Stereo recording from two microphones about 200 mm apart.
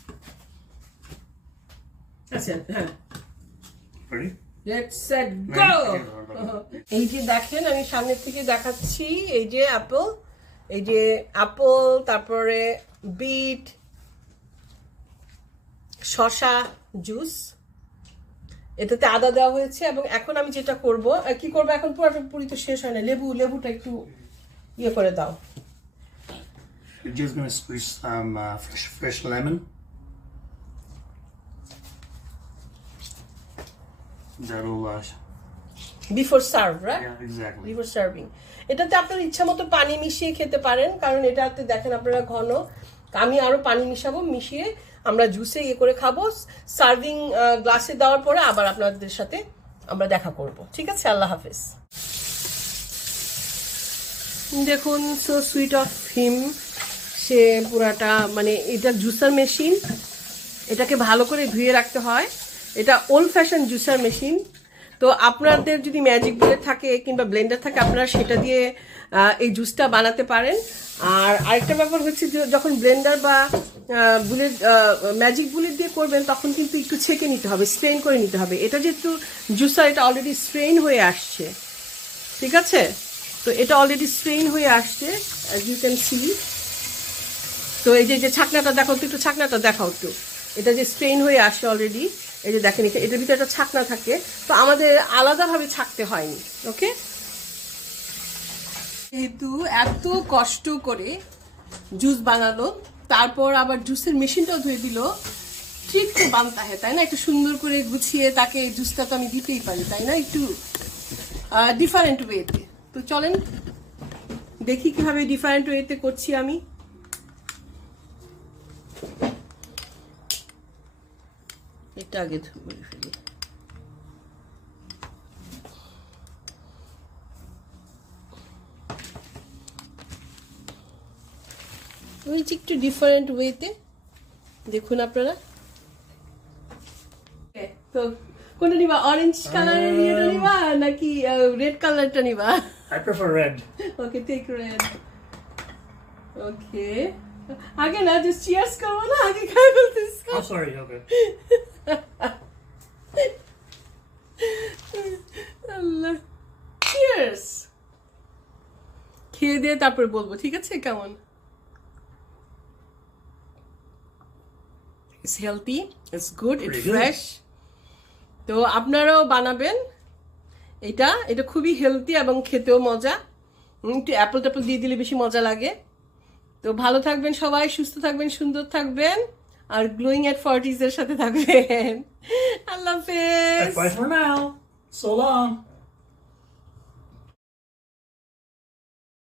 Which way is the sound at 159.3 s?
5° right (ahead or behind).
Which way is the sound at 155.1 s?
Centre (ahead or behind).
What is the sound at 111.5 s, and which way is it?
A woman's voice, 15° right (ahead or behind).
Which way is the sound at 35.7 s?
Centre (ahead or behind).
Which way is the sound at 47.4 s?
15° right (ahead or behind).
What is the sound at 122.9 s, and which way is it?
Speech, 5° left (ahead or behind).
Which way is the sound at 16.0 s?
15° right (ahead or behind).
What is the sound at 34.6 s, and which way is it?
A woman's voice, 15° right (ahead or behind).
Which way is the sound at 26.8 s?
15° right (ahead or behind).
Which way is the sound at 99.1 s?
15° right (ahead or behind).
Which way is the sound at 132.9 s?
30° right (ahead or behind).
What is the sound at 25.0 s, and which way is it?
A woman's voice, 15° right (ahead or behind).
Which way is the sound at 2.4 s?
15° right (ahead or behind).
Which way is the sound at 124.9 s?
5° left (ahead or behind).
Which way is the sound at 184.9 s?
30° right (ahead or behind).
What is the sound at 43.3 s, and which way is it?
A woman's voice, 15° right (ahead or behind).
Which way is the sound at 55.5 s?
10° right (ahead or behind).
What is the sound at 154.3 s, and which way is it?
Speech, centre (ahead or behind).